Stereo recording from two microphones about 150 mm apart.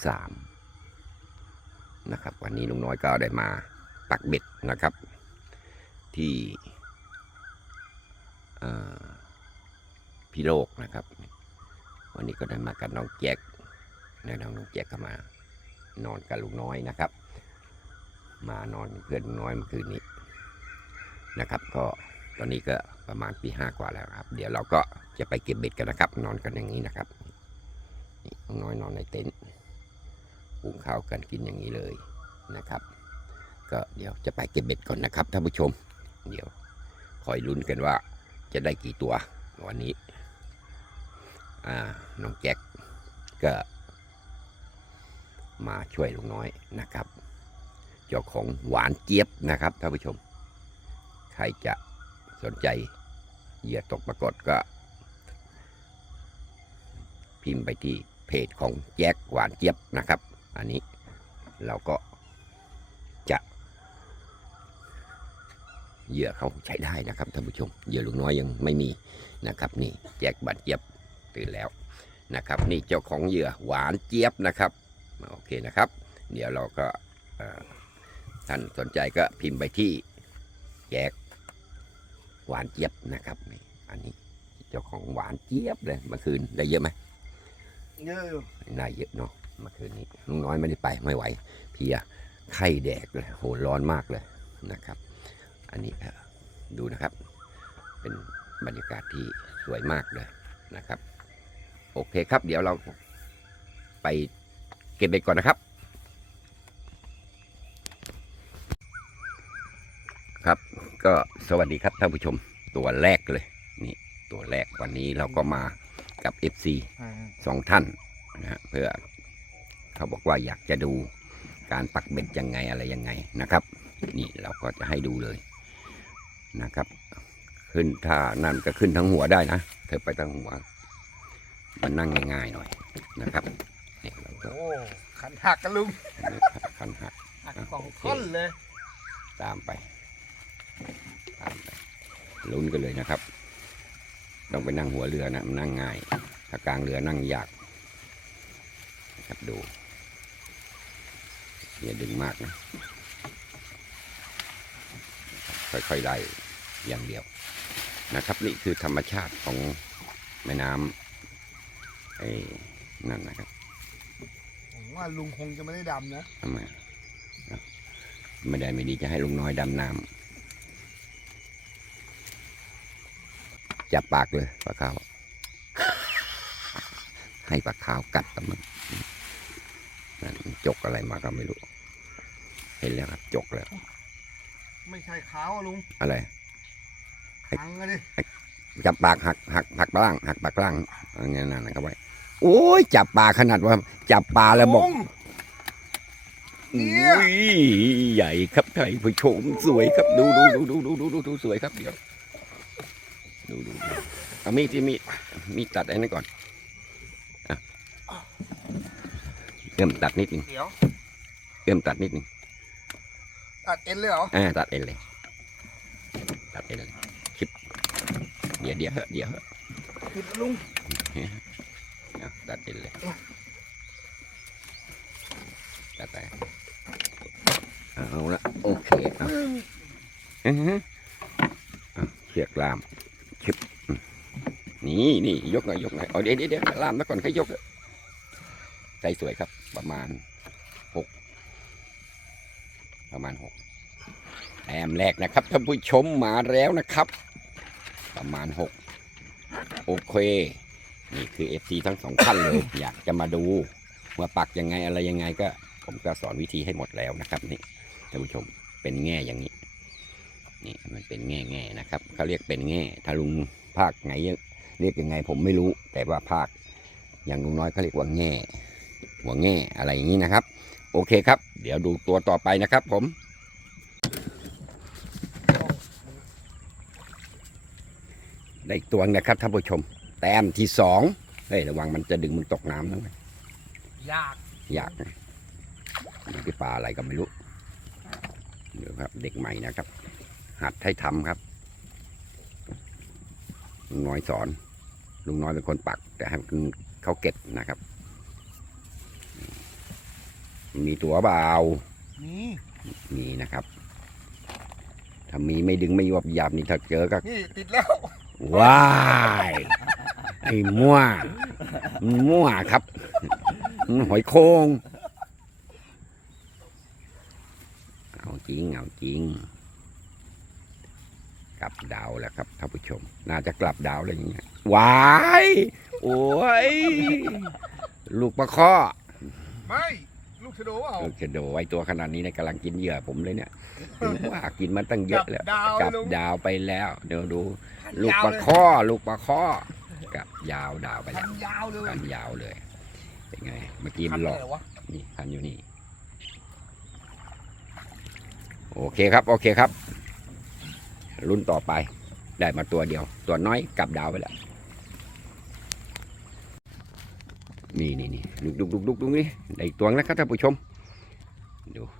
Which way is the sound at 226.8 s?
15° right (ahead or behind).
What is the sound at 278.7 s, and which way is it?
Speech, 15° right (ahead or behind).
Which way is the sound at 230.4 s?
5° right (ahead or behind).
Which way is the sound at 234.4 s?
Centre (ahead or behind).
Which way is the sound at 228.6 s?
30° left (ahead or behind).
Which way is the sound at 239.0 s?
Centre (ahead or behind).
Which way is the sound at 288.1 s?
5° right (ahead or behind).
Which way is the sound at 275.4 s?
85° left.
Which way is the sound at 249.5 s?
Centre (ahead or behind).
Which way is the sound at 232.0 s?
10° right (ahead or behind).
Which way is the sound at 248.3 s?
5° left (ahead or behind).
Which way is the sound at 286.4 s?
15° right (ahead or behind).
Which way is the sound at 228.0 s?
25° left (ahead or behind).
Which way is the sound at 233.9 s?
15° right (ahead or behind).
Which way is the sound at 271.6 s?
Centre (ahead or behind).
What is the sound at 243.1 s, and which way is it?
Speech, centre (ahead or behind).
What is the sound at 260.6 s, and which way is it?
Speech, centre (ahead or behind).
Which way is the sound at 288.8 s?
15° right (ahead or behind).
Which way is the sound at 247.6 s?
10° left (ahead or behind).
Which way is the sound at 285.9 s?
25° right (ahead or behind).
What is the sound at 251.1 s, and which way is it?
Speech, centre (ahead or behind).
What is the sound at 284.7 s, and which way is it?
Speech, 15° right (ahead or behind).